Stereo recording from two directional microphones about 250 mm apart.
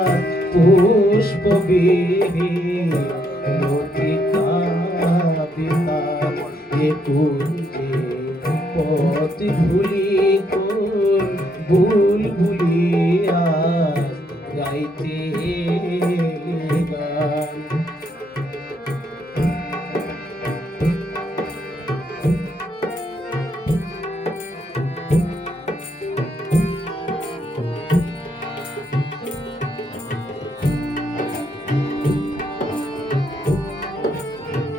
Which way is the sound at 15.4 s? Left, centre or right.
Left.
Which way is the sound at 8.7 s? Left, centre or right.
Left.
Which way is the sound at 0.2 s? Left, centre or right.
Left.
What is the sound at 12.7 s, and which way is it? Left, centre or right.
Music, left.